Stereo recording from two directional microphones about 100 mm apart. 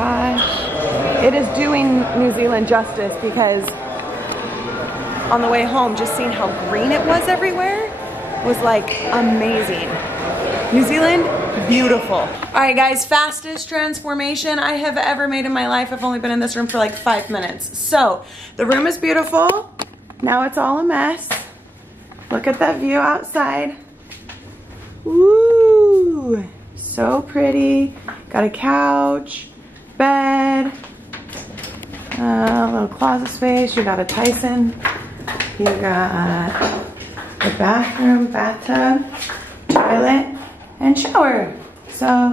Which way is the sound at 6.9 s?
10° left (ahead or behind).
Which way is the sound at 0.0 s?
15° right (ahead or behind).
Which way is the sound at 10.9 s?
Centre (ahead or behind).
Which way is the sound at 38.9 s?
15° left (ahead or behind).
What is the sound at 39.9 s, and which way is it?
A woman's voice, 15° right (ahead or behind).